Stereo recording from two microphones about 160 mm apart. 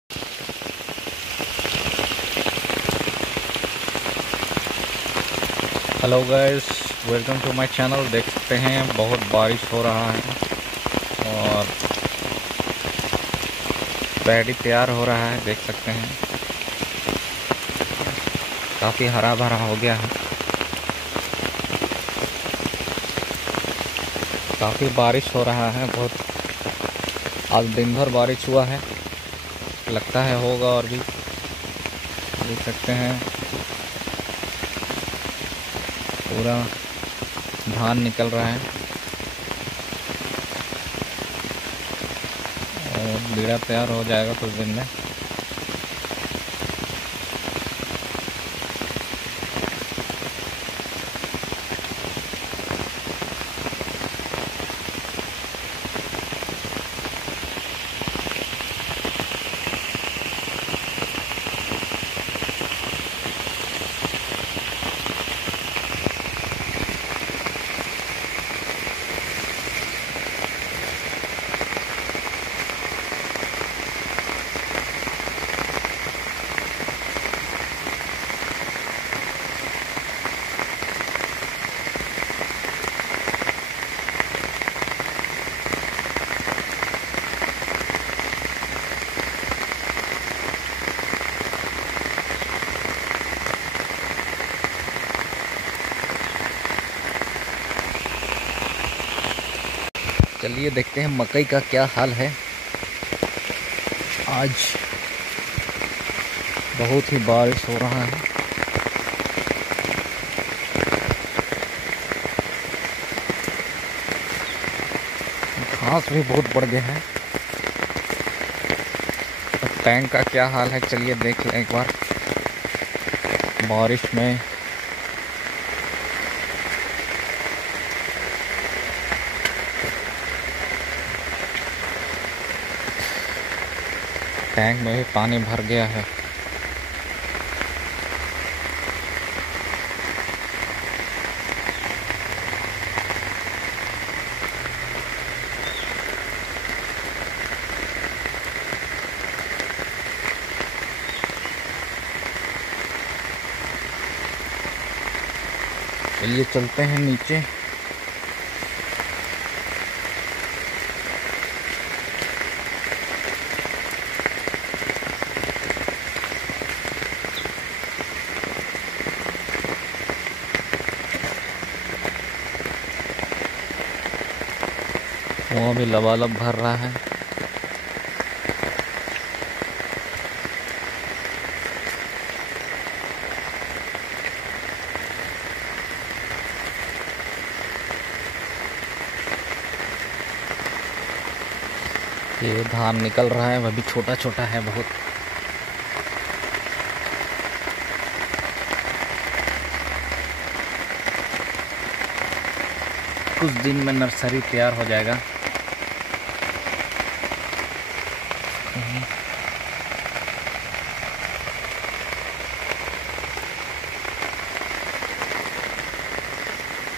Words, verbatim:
Hello guys, welcome to my channel. देख सकते हैं बहुत बारिश हो रहा है और पैडी तैयार हो रहा है। देख सकते हैं काफ़ी हरा भरा हो गया है। काफ़ी बारिश हो रहा है, बहुत आज दिन भर बारिश हुआ है, लगता है होगा और भी। देख सकते हैं पूरा धान निकल रहा है और बीड़ा तैयार हो जाएगा कुछ दिन में। चलिए देखते हैं मकई का क्या हाल है। आज बहुत ही बारिश हो रहा है। घास भी बहुत बढ़ गया है। टैंक का क्या हाल है चलिए देख लें एक बार। बारिश में टैंक में भी पानी भर गया है। चलिए चलते हैं नीचे। वो भी लबालब भर रहा है। ये धान निकल रहा है, वह भी छोटा छोटा है बहुत। कुछ दिन में नर्सरी तैयार हो जाएगा।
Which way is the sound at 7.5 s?
5° right (ahead or behind).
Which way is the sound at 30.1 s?
5° left (ahead or behind).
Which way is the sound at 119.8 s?
Centre (ahead or behind).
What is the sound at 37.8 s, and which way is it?
Speech, centre (ahead or behind).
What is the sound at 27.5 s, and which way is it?
Speech, 20° left (ahead or behind).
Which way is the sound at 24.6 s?
10° left (ahead or behind).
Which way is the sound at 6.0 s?
Centre (ahead or behind).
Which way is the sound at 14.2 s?
5° left (ahead or behind).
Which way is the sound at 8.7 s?
5° left (ahead or behind).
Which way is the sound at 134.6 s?
5° right (ahead or behind).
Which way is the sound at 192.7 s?
Centre (ahead or behind).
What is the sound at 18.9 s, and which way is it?
Speech, 15° left (ahead or behind).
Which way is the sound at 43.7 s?
5° left (ahead or behind).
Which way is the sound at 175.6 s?
Centre (ahead or behind).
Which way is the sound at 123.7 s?
5° left (ahead or behind).